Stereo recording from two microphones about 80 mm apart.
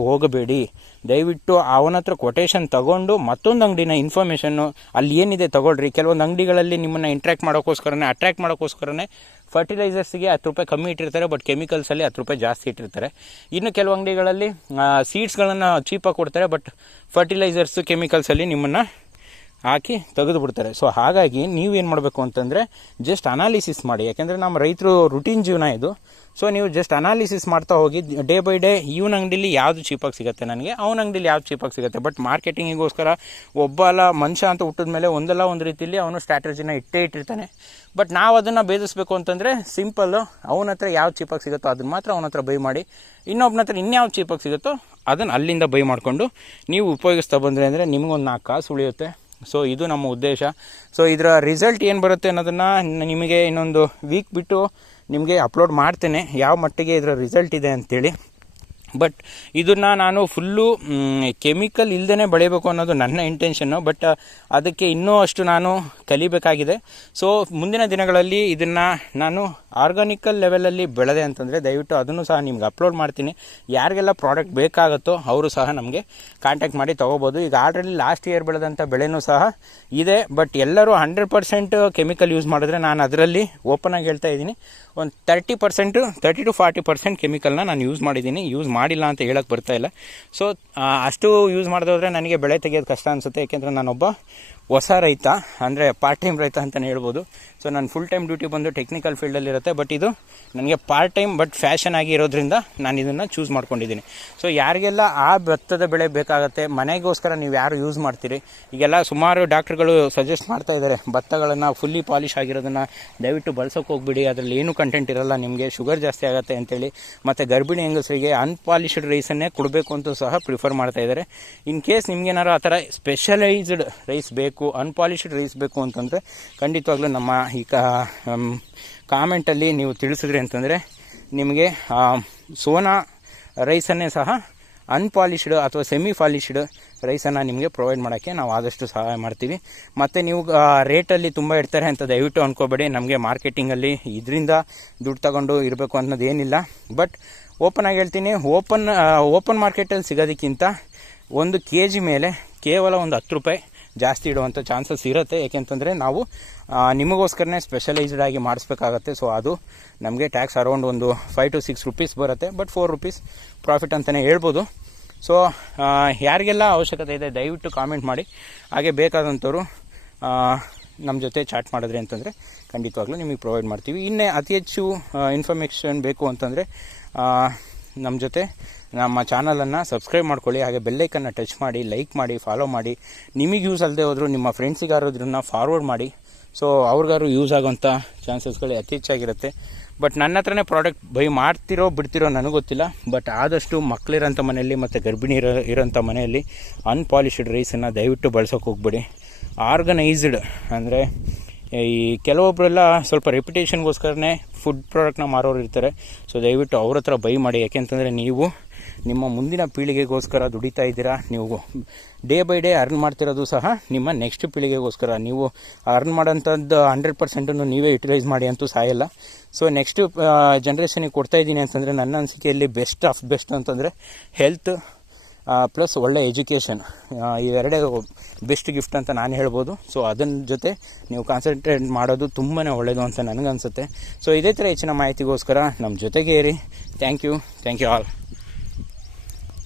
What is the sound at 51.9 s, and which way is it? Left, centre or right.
Speech, centre.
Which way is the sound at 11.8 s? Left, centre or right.
Centre.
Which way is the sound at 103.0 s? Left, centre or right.
Left.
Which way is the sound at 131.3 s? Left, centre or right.
Right.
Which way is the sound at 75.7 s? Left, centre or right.
Left.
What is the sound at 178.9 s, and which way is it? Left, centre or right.
Speech, right.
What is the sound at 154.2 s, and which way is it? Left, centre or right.
Speech, right.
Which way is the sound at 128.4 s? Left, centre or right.
Right.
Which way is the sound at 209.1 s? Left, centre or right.
Right.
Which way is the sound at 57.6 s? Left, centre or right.
Left.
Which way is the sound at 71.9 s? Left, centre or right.
Left.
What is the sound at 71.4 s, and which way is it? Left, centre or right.
Speech, left.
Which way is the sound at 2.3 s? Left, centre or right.
Left.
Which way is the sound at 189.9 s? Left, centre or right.
Right.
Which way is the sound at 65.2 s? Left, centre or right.
Centre.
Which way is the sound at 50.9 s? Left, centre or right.
Right.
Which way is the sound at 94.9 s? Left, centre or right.
Right.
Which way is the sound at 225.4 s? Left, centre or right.
Right.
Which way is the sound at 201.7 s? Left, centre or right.
Left.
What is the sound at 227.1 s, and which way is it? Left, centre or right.
Speech, right.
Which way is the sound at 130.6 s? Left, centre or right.
Right.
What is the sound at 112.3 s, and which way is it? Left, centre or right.
A man's voice, right.